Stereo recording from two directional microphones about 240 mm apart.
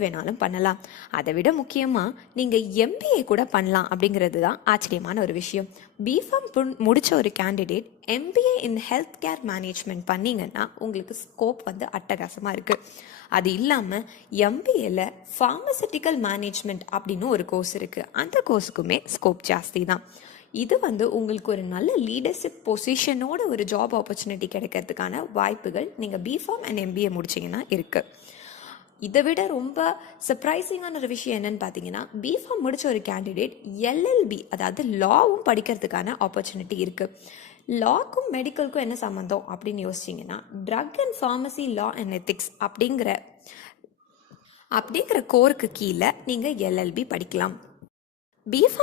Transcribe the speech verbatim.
வேணாலும் பண்ணலாம். அதை விட முக்கியமாக நீங்கள் எம்பிஏ கூட பண்ணலாம் அப்படிங்கிறது தான் ஆச்சரியமான ஒரு விஷயம். பிஃபார்ம் முடித்த ஒரு candidate MBA in health care management பண்ணிங்கன்னா உங்களுக்கு ஸ்கோப் வந்து அட்டகாசமாக இருக்குது. அது இல்லாமல் எம்பிஏல ஃபார்மசூட்டிக்கல் மேனேஜ்மெண்ட் அப்படின்னு ஒரு கோர்ஸ் இருக்குது. அந்த கோர்ஸுக்குமே ஸ்கோப் ஜாஸ்தி தான். இது வந்து உங்களுக்கு ஒரு நல்ல லீடர்ஷிப் பொசிஷனோட ஒரு ஜாப் ஆப்பர்ச்சுனிட்டி கிடைக்கிறதுக்கான வாய்ப்புகள் நீங்கள் பிஃபார்ம் அண்ட் எம்பிஏ முடிச்சிங்கன்னா இருக்குது. இதை விட ரொம்ப சர்ப்ரைசிங்கான ஒரு விஷயம் என்னன்னு பார்த்தீங்கன்னா, பிஃபார்ம் முடித்த ஒரு கேண்டிடேட் எல்எல்பி அதாவது லாவும் படிக்கிறதுக்கான ஆப்பர்ச்சுனிட்டி இருக்குது. லாக்கும் மெடிக்கலுக்கும் என்ன சம்மந்தம் அப்படின்னு யோசிச்சிங்கன்னா, drug and pharmacy law and ethics அப்படிங்கிற அப்படிங்கிற கோருக்கு கீழே நீங்கள் எல்எல்பி படிக்கலாம். பிஃபார்ம்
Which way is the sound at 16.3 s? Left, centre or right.
Left.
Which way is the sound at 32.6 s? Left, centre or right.
Left.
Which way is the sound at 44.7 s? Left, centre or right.
Left.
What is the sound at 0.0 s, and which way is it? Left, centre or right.
A woman's voice, left.